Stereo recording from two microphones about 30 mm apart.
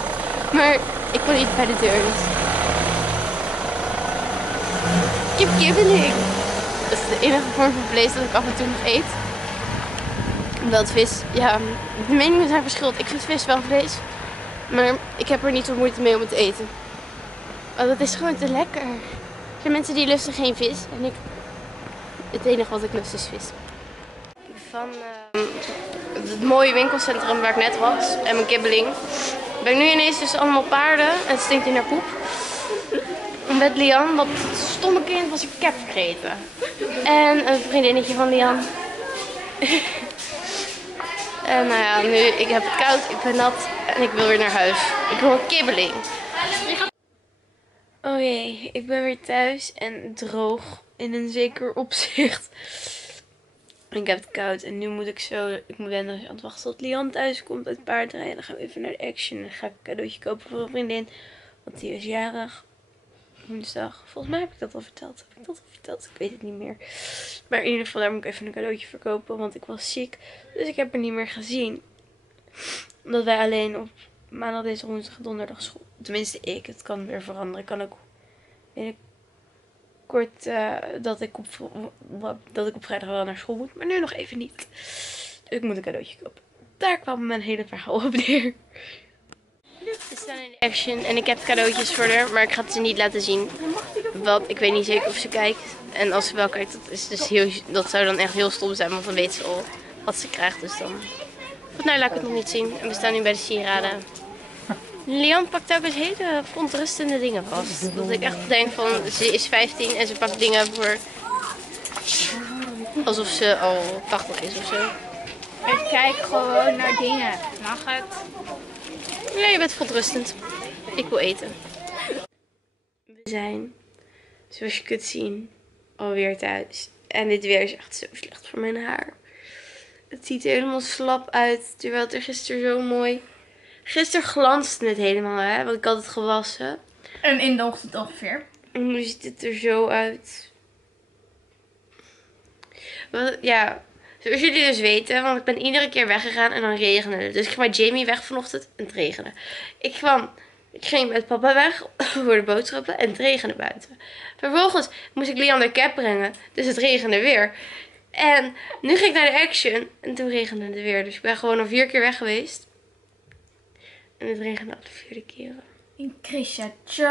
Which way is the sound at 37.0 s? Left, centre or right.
Right.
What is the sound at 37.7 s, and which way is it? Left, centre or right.
A woman's voice, right.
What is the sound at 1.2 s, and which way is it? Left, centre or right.
Vehicle, right.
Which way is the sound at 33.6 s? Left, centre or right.
Right.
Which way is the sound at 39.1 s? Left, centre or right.
Right.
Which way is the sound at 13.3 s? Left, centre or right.
Centre.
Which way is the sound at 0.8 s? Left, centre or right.
Right.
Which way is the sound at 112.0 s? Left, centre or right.
Left.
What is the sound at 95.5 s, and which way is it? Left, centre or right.
Speech, centre.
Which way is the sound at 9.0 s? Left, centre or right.
Centre.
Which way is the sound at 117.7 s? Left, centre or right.
Centre.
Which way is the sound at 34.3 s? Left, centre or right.
Centre.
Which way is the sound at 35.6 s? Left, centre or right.
Centre.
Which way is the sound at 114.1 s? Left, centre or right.
Centre.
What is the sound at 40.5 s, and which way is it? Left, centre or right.
A woman's voice, centre.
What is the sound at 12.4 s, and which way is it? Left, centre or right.
Speech, centre.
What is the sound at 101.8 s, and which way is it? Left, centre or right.
Speech, centre.